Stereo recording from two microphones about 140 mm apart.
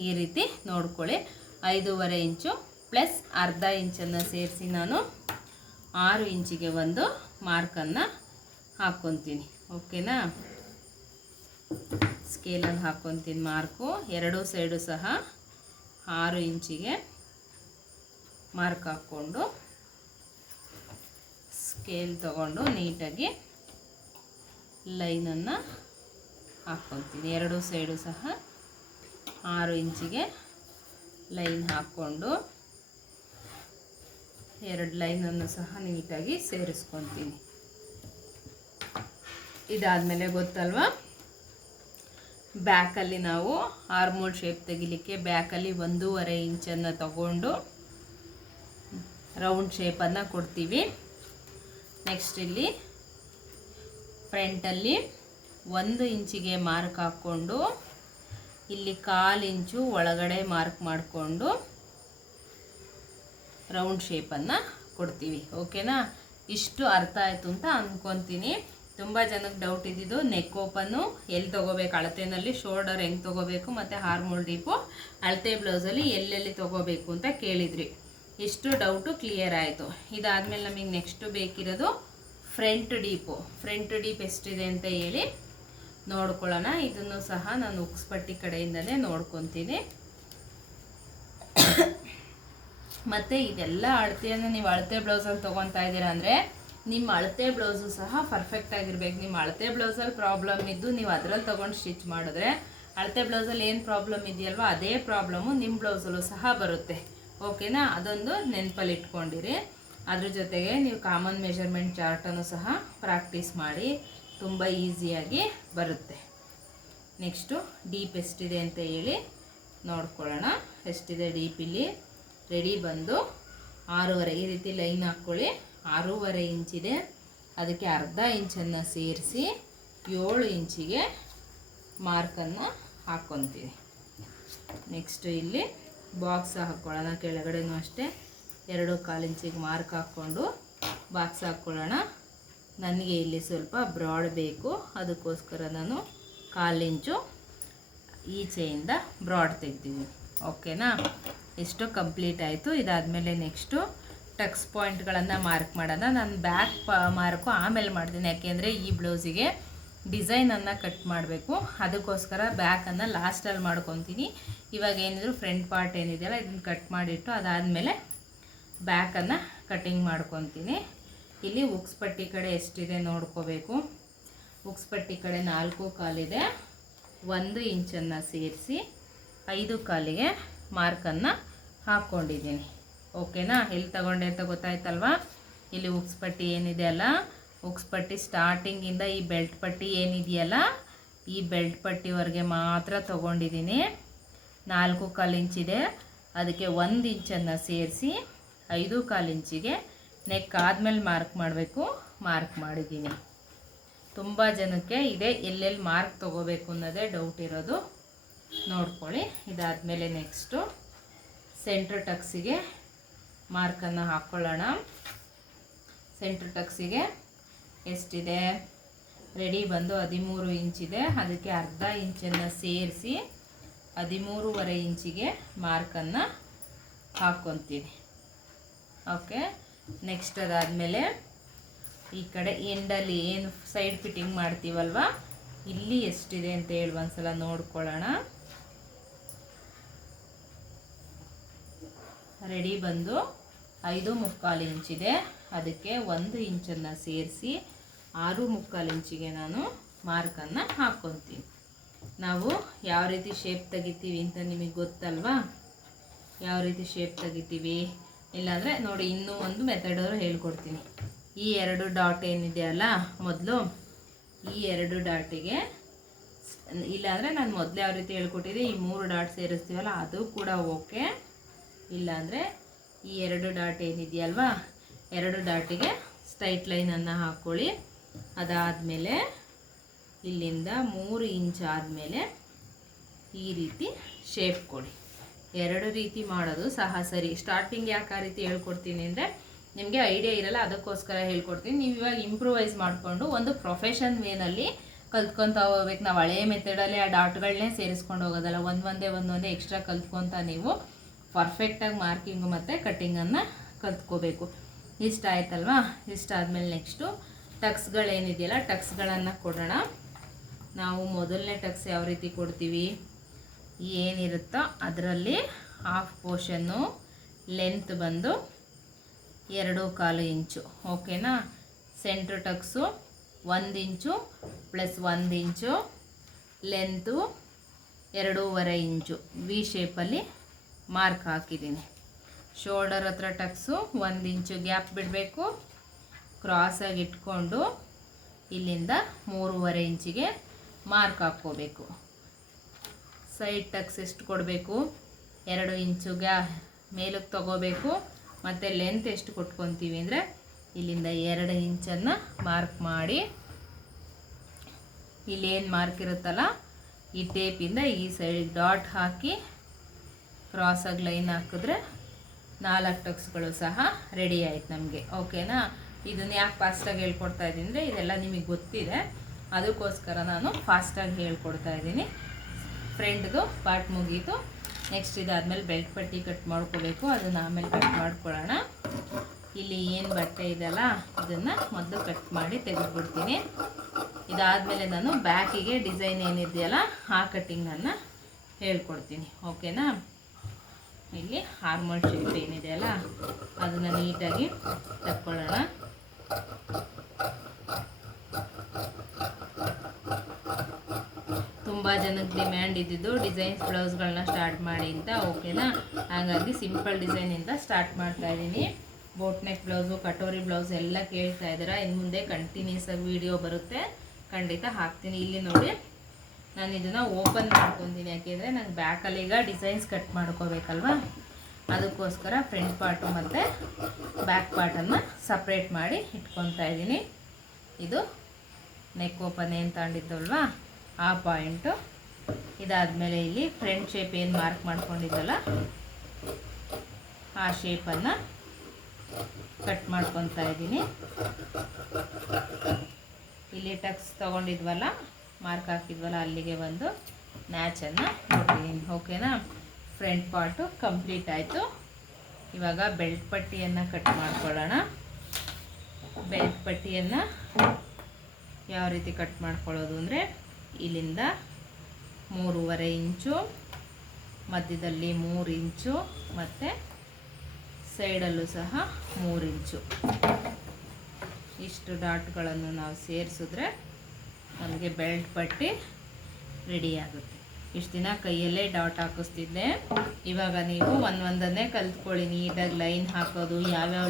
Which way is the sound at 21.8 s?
5° right (ahead or behind).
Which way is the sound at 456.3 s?
10° right (ahead or behind).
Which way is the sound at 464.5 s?
10° right (ahead or behind).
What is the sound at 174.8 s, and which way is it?
Speech, 15° right (ahead or behind).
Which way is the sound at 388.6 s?
Centre (ahead or behind).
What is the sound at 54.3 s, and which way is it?
Speech, 10° right (ahead or behind).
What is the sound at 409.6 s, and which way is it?
A woman's voice, 15° right (ahead or behind).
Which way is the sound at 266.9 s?
15° right (ahead or behind).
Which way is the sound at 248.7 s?
15° right (ahead or behind).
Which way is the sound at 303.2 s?
10° right (ahead or behind).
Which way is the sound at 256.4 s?
5° right (ahead or behind).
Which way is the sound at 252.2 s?
Centre (ahead or behind).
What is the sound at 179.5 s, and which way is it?
A woman's voice, 5° left (ahead or behind).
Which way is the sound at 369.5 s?
15° right (ahead or behind).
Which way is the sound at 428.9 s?
5° left (ahead or behind).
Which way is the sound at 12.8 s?
5° left (ahead or behind).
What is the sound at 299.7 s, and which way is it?
A woman's voice, 10° right (ahead or behind).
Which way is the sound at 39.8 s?
Centre (ahead or behind).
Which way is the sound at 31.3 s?
10° right (ahead or behind).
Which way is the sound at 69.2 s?
5° left (ahead or behind).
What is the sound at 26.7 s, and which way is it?
A woman's voice, centre (ahead or behind).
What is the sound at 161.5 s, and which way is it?
A woman's voice, 10° left (ahead or behind).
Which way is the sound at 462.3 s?
5° right (ahead or behind).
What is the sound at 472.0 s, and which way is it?
Speech, 5° right (ahead or behind).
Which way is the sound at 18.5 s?
5° left (ahead or behind).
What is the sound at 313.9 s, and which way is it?
Speech, centre (ahead or behind).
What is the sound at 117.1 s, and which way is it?
A woman's voice, 10° right (ahead or behind).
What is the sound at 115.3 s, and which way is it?
A child's voice, 15° right (ahead or behind).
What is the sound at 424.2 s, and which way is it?
A woman's voice, 20° left (ahead or behind).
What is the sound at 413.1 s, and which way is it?
A woman's voice, 5° right (ahead or behind).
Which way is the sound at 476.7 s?
5° left (ahead or behind).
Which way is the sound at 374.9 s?
15° right (ahead or behind).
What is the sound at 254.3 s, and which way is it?
Speech, 5° right (ahead or behind).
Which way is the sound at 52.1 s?
5° right (ahead or behind).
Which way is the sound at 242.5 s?
10° right (ahead or behind).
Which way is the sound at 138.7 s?
5° right (ahead or behind).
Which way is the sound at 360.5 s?
5° right (ahead or behind).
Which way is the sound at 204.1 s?
5° left (ahead or behind).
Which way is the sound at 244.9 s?
15° right (ahead or behind).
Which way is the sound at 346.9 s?
5° right (ahead or behind).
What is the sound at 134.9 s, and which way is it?
A woman's voice, 15° right (ahead or behind).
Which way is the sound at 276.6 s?
5° right (ahead or behind).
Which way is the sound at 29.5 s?
10° left (ahead or behind).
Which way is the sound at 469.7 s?
Centre (ahead or behind).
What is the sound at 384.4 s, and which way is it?
Speech, 5° left (ahead or behind).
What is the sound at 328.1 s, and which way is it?
A woman's voice, 5° right (ahead or behind).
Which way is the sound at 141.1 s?
15° right (ahead or behind).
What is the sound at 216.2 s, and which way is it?
A woman's voice, 15° right (ahead or behind).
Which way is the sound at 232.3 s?
5° right (ahead or behind).